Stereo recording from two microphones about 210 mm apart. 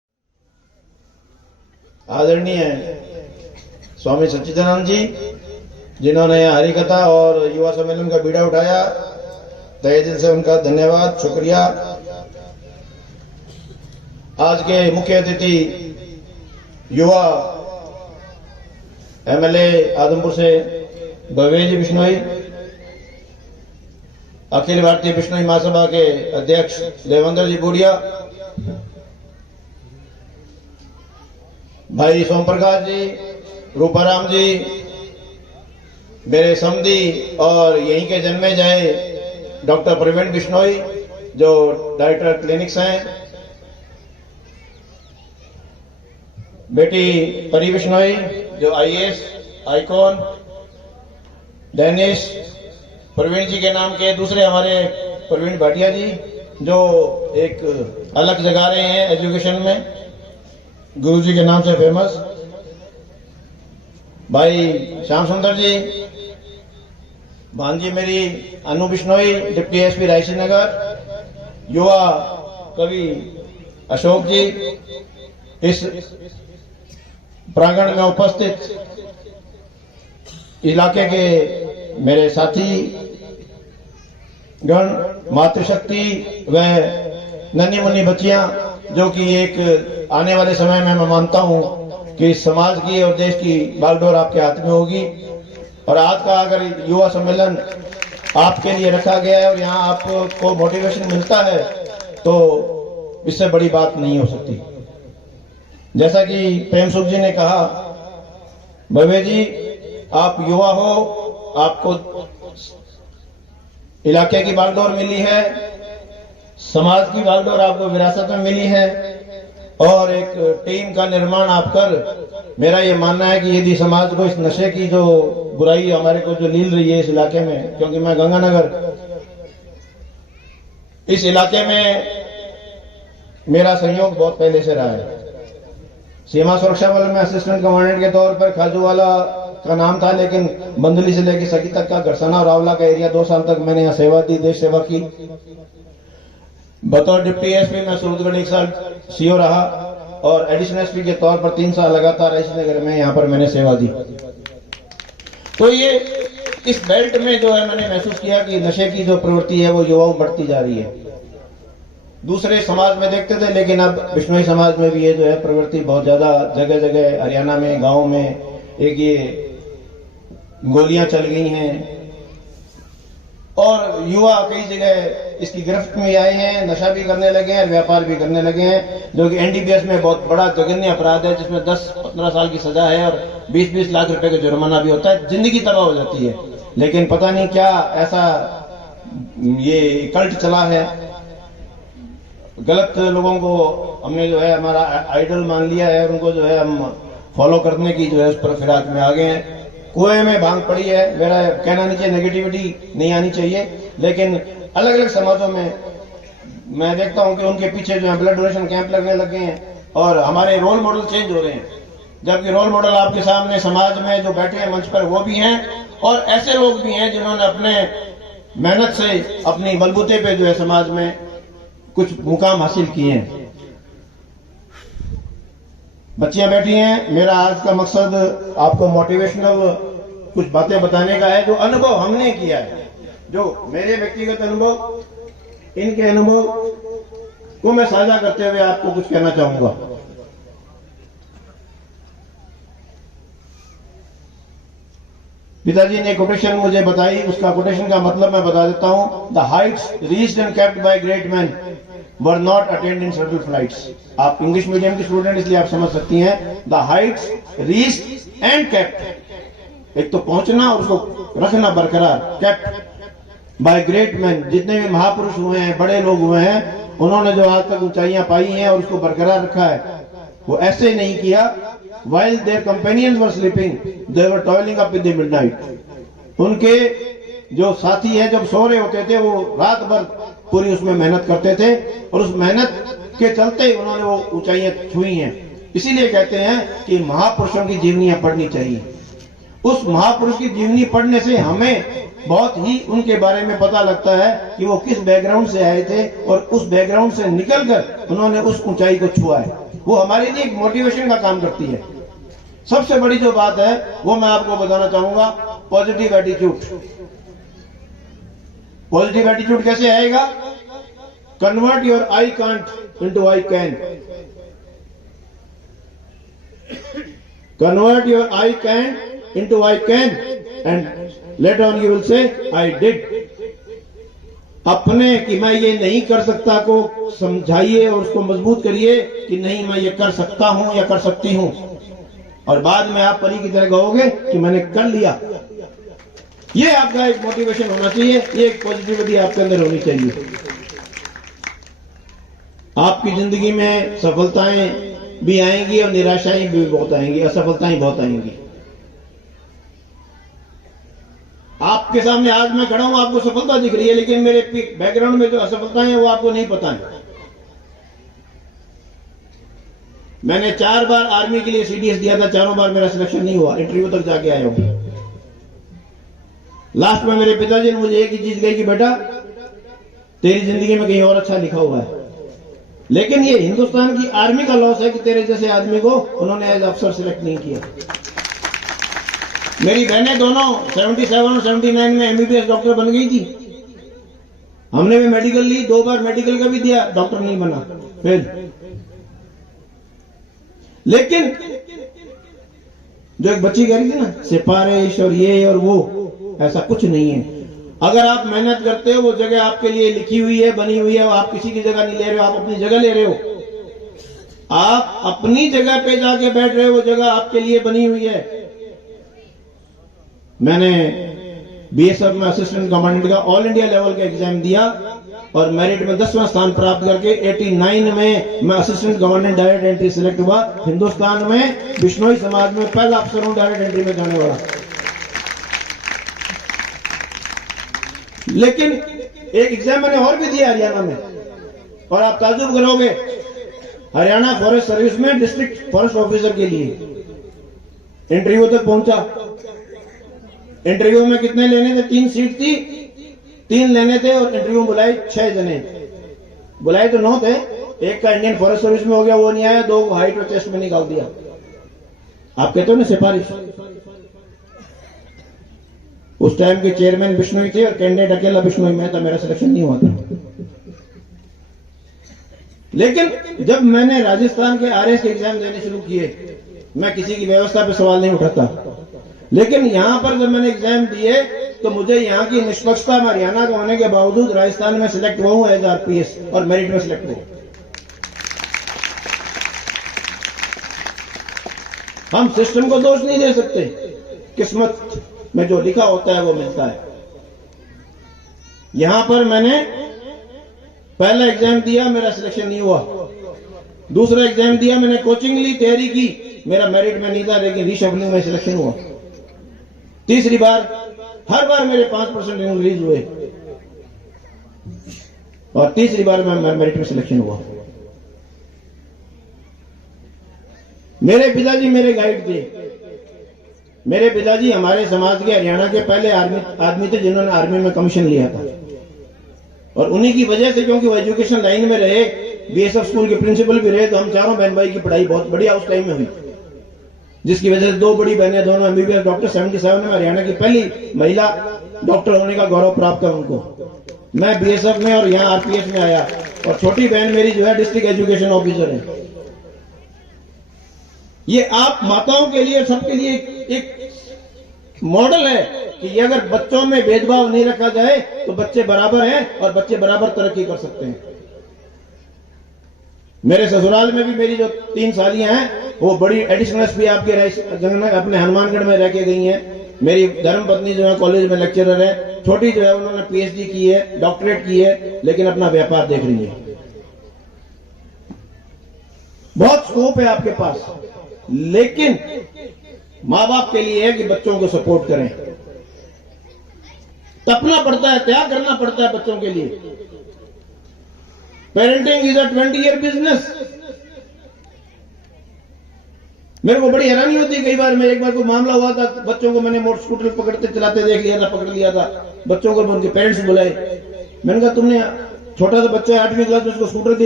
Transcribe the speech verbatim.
आदरणीय स्वामी सच्चिदानंद जी, जिन्होंने हरिकथा और युवा सम्मेलन का बीड़ा उठाया, तहे दिल से उनका धन्यवाद, शुक्रिया। आज के मुख्य अतिथि युवा एमएलए आदमपुर से भवेश जी बिश्नोई, अखिल भारतीय बिश्नोई महासभा के अध्यक्ष देवेंद्र जी बुढ़िया, भाई सोम प्रकाश जी, रूपाराम जी, मेरे समधी और यहीं के जन्मे जाए डॉक्टर प्रवीण बिश्नोई जो डायरेक्टर क्लिनिक्स हैं, बेटी परी बिश्नोई जो आईएएस आइकॉन, डेनिस, प्रवीण जी के नाम के दूसरे हमारे प्रवीण भाटिया जी जो एक अलग जगा रहे हैं एजुकेशन में, गुरु जी के नाम से फेमस, भाई श्याम सुंदर जी, भांजी मेरी अनु बिश्नोई डिप्टी एसपी रायसी नगर, युवा कवि अशोक जी, इस प्रांगण में उपस्थित इलाके के मेरे साथी गण, मातृशक्ति व नन्ही मुन्नी बच्चियां, जो कि एक आने वाले समय में मैं मानता हूं कि समाज की और देश की बागडोर आपके हाथ में होगी। और आज का अगर युवा सम्मेलन आपके लिए रखा गया है और यहाँ आपको मोटिवेशन मिलता है तो इससे बड़ी बात नहीं हो सकती। जैसा कि प्रेम सुख जी ने कहा, भव्य जी आप युवा हो, आपको इलाके की बागडोर मिली है, समाज की बागडोर आपको विरासत में मिली है और एक टीम का निर्माण आप कर, मेरा ये मानना है कि यदि समाज को इस नशे की जो बुराई हमारे को जो लील रही है इस इलाके में, क्योंकि मैं गंगानगर इस इलाके में मेरा सहयोग बहुत पहले से रहा है। सीमा सुरक्षा बल में असिस्टेंट कमांडेंट के तौर पर खाजूवाला का नाम था, लेकिन बंदली से लेकर सकी तक का गरसना और रावला का एरिया दो साल तक मैंने यहाँ सेवा दी, देश सेवा की। बतौर डिप्टी एसपी मैं सूरतगढ़ एक साल सीओ रहा और एडिशनल एसपी के तौर पर तीन साल लगातार रायसीनगर में यहाँ पर मैंने सेवा दी। तो ये इस बेल्ट में जो है मैंने महसूस किया कि नशे की जो प्रवृत्ति है वो युवाओं बढ़ती जा रही है। दूसरे समाज में देखते थे, लेकिन अब बिश्नोई समाज में भी ये जो है प्रवृत्ति बहुत ज्यादा जगह जगह हरियाणा में गाँव में एक ये गोलियां चल गई हैं और युवा कई जगह इसकी गिरफ्त में आए हैं, नशा भी करने लगे हैं और व्यापार भी करने लगे हैं, जो कि एनडीपीएस में बहुत बड़ा जघन्य अपराध है, जिसमें दस पंद्रह साल की सजा है और बीस बीस लाख रुपए का जुर्माना भी होता है। जिंदगी तबाह हो जाती है। लेकिन पता नहीं क्या ऐसा ये कल्ट चला है, गलत लोगों को हमने जो है हमारा आइडल मान लिया है और उनको जो है हम फॉलो करने की जो है उस पर फिराक में आ गए हैं। कुएं में भांग पड़ी है। मेरा कहना नहीं चाहिए नेगेटिविटी नहीं आनी चाहिए, लेकिन अलग अलग समाजों में मैं देखता हूं कि उनके पीछे जो है ब्लड डोनेशन कैंप लगने लगे हैं और हमारे रोल मॉडल चेंज हो रहे हैं, जबकि रोल मॉडल आपके सामने समाज में जो बैठे हैं मंच पर वो भी हैं और ऐसे लोग भी हैं जिन्होंने अपने मेहनत से अपनी बलबूते पे जो है समाज में कुछ मुकाम हासिल किए हैं। बच्चियां बैठी हैं। मेरा आज का मकसद आपको मोटिवेशनल कुछ बातें बताने का है जो अनुभव हमने किया है, जो मेरे व्यक्तिगत अनुभव, इनके अनुभव को मैं साझा करते हुए आपको कुछ कहना चाहूंगा। पिताजी ने कोटेशन मुझे बताई, उसका कोटेशन का मतलब मैं बता देता हूं। The Heights reached and kept bye great man were not attend in shuttle flights. आप इंग्लिश मीडियम की स्टूडेंट इसलिए आप समझ सकती हैं। The Heights reached and kept, एक तो पहुंचना और उसको रखना बरकरार, केप्ट बाय ग्रेट मैन, जितने भी महापुरुष हुए हैं, बड़े लोग हुए हैं, उन्होंने जो आज तक ऊंचाइयां पाई हैं और उसको बरकरार रखा है, वो ऐसे नहीं किया। While their companions were sleeping, they were toiling up in the midnight. उनके जो साथी है जब सो रहे होते थे वो रात भर पूरी उसमें मेहनत करते थे और उस मेहनत के चलते उन्होंने वो ऊंचाइयां छुई हैं। इसीलिए कहते हैं कि महापुरुषों की जीवनियां पढ़नी चाहिए। उस महापुरुष की जीवनी पढ़ने से हमें बहुत ही उनके बारे में पता लगता है कि वो किस बैकग्राउंड से आए थे और उस बैकग्राउंड से निकलकर उन्होंने उस ऊंचाई को छुआ है। वो हमारे लिए एक मोटिवेशन का काम करती है। सबसे बड़ी जो बात है वो मैं आपको बताना चाहूंगा, पॉजिटिव एटीट्यूड। पॉजिटिव एटीट्यूड कैसे आएगा? Convert your I can't into I can. Convert your I can into I can, and later on you will say I did. अपने कि मैं ये नहीं कर सकता को समझाइए और उसको मजबूत करिए कि नहीं मैं ये कर सकता हूं या कर सकती हूं, और बाद में आप परी की तरह कहोगे कि मैंने कर लिया। ये आपका एक मोटिवेशन होना चाहिए, ये एक पॉजिटिविटी आपके अंदर होनी चाहिए। आपकी जिंदगी में सफलताएं भी आएंगी और निराशाएं भी बहुत आएंगी, असफलताएं बहुत आएंगी। आपके सामने आज मैं खड़ा हूं, आपको सफलता दिख रही है, लेकिन मेरे बैकग्राउंड में जो असफलताएं हैं वो आपको नहीं पता है। मैंने चार बार आर्मी के लिए सीडीएस दिया था, चारों बार मेरा सिलेक्शन नहीं हुआ, इंटरव्यू तक जाके आया हूं। लास्ट में मेरे पिताजी ने मुझे एक ही चीज कही कि बेटा तेरी जिंदगी में कहीं और अच्छा लिखा हुआ है, लेकिन ये हिंदुस्तान की आर्मी का लॉस है कि तेरे जैसे आदमी को उन्होंने एज अफसर सिलेक्ट नहीं किया। मेरी बहनें दोनों सतहत्तर और उन्यासी में एमबीबीएस डॉक्टर बन गई थी। हमने भी मेडिकल ली, दो बार मेडिकल का भी दिया, डॉक्टर नहीं बना, फेल। लेकिन जो एक बच्ची कह रही थी ना सिफारिश और ये और वो, ऐसा कुछ नहीं है। अगर आप मेहनत करते हो, वो जगह आपके लिए लिखी हुई है, बनी हुई है, आप किसी की जगह नहीं ले रहे हो, आप अपनी जगह ले रहे हो। आप अपनी जगह पे जाके बैठ रहे हो, वो जगह आपके लिए बनी हुई है। मैंने बीएसएफ में असिस्टेंट कमांडेंट का ऑल इंडिया लेवल का एग्जाम दिया और मेरिट में दसवां स्थान प्राप्त करके नवासी में मैं assistant commandant direct entry select हुआ। हिंदुस्तान में बिश्नोई समाज में पहला अफसर हूं डायरेक्ट एंट्री में जाने वाला। लेकिन एक एग्जाम मैंने और भी दिया हरियाणा में, और आप ताज्जुब करोगे, हरियाणा फॉरेस्ट सर्विस में डिस्ट्रिक्ट फॉरेस्ट ऑफिसर के लिए इंटरव्यू तक पहुंचा। इंटरव्यू में कितने लेने थे? तीन सीट थी, तीन लेने थे और इंटरव्यू बुलाए छह जने। बुलाए तो नौ थे, एक का इंडियन फॉरेस्ट सर्विस में हो गया, वो नहीं आया, दो हाइट और चेस्ट में निकाल दिया। आप कहते हो ना सिफारिश। उस टाइम के चेयरमैन बिश्नोई थे और कैंडिडेट अकेला बिश्नोई में था, मेरा सिलेक्शन नहीं हुआ था। लेकिन जब मैंने राजस्थान के आरएस के एग्जाम देने शुरू किए, मैं किसी की व्यवस्था पे सवाल नहीं उठाता, लेकिन यहां पर जब मैंने एग्जाम दिए तो मुझे यहां की निष्पक्षता में हरियाणा का होने के बावजूद राजस्थान में सिलेक्ट हुआ हूं एज आरपीएस और मेरिट में सिलेक्ट हुआ। हम सिस्टम को दोष नहीं दे सकते, किस्मत में जो लिखा होता है वो मिलता है। यहां पर मैंने पहला एग्जाम दिया, मेरा सिलेक्शन नहीं हुआ। दूसरा एग्जाम दिया, मैंने कोचिंग ली, तैयारी की, मेरा मेरिट में नहीं था, लेकिन रीशफलिंग में सिलेक्शन हुआ। तीसरी बार, हर बार मेरे पांच परसेंट इंक्रीज हुए और तीसरी बार मैं मेरिट में सिलेक्शन हुआ। मेरे पिताजी मेरे गाइड थे। मेरे पिताजी हमारे समाज के हरियाणा के पहले आर्मी आदमी थे जिन्होंने आर्मी में कमीशन लिया था, और उन्हीं की वजह से, क्योंकि वो एजुकेशन लाइन में रहे, बीएसएफ स्कूल के प्रिंसिपल भी रहे, तो हम चारों बहन भाई की पढ़ाई बहुत बढ़िया उस टाइम में हुई, जिसकी वजह से दो बड़ी बहनें दोनों एमबीबीएस डॉक्टर सतहत्तर में हरियाणा की पहली महिला डॉक्टर होने का गौरव प्राप्त था उनको। मैं बीएसएफ में और यहाँ आरपीएस में आया, और छोटी बहन मेरी जो है डिस्ट्रिक्ट एजुकेशन ऑफिसर है। ये आप माताओं के लिए, सबके लिए एक मॉडल है कि ये अगर बच्चों में भेदभाव नहीं रखा जाए तो बच्चे बराबर हैं और बच्चे बराबर तरक्की कर सकते हैं। मेरे ससुराल में भी मेरी जो तीन सालियां हैं वो बड़ी एडिशनल एसपी आपके अपने हनुमानगढ़ में रह के गई हैं। मेरी धर्मपत्नी जो है कॉलेज में लेक्चरर है, छोटी जो है उन्होंने पीएचडी की है, डॉक्टरेट की है, लेकिन अपना व्यापार देख रही है। बहुत स्कोप है आपके पास, लेकिन माँ बाप के लिए है कि बच्चों को सपोर्ट करें। तपना पड़ता है, त्याग करना पड़ता है बच्चों के लिए। Parenting is a twenty year business. मेरे को बड़ी हैरानी होती है कई बार। मैं एक बार कोई मामला हुआ था, बच्चों को मैंने मोटर स्कूटर पकड़ते चलाते देख लिया था, पकड़ लिया था बच्चों को, उनके पेरेंट्स बुलाए। मैंने कहा तुमने छोटा सा बच्चा है आठवीं क्लास में, उसको स्कूटर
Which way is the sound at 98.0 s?
50° left (ahead or behind).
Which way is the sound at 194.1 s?
25° left (ahead or behind).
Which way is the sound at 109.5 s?
25° left (ahead or behind).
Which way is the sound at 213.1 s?
25° left (ahead or behind).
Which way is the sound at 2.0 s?
20° left (ahead or behind).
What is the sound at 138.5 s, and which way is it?
A man's voice, 20° left (ahead or behind).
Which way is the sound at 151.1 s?
25° left (ahead or behind).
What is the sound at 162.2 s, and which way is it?
A man's voice, 25° left (ahead or behind).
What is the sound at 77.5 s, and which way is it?
A man's voice, 25° left (ahead or behind).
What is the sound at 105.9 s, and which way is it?
A man's voice, 25° left (ahead or behind).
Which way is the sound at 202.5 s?
30° left (ahead or behind).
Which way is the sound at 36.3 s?
20° left (ahead or behind).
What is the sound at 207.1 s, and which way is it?
A man's voice, 25° left (ahead or behind).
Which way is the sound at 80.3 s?
25° left (ahead or behind).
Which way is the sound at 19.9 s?
20° left (ahead or behind).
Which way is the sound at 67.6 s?
25° left (ahead or behind).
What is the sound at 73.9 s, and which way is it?
A man's voice, 25° left (ahead or behind).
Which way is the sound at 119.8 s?
25° left (ahead or behind).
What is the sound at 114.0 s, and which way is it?
A man's voice, 25° left (ahead or behind).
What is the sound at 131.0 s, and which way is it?
A man's voice, 25° left (ahead or behind).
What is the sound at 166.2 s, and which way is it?
A man's voice, 25° left (ahead or behind).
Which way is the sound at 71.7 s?
25° left (ahead or behind).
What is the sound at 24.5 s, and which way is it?
A man's voice, 20° left (ahead or behind).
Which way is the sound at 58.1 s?
25° left (ahead or behind).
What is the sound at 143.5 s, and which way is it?
A man's voice, 25° left (ahead or behind).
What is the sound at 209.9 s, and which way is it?
A man's voice, 25° left (ahead or behind).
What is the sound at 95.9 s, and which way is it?
A man's voice, 25° left (ahead or behind).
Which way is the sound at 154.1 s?
55° left (ahead or behind).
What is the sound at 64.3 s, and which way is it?
A man's voice, 25° left (ahead or behind).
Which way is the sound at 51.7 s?
25° left (ahead or behind).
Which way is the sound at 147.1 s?
25° left (ahead or behind).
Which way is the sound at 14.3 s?
20° left (ahead or behind).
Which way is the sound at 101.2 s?
25° left (ahead or behind).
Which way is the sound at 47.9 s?
25° left (ahead or behind).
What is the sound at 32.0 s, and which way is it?
A man's voice, 20° left (ahead or behind).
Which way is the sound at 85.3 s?
25° left (ahead or behind).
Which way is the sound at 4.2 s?
20° left (ahead or behind).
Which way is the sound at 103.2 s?
25° left (ahead or behind).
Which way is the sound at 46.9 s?
25° left (ahead or behind).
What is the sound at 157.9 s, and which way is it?
A man's voice, 25° left (ahead or behind).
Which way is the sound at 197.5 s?
25° left (ahead or behind).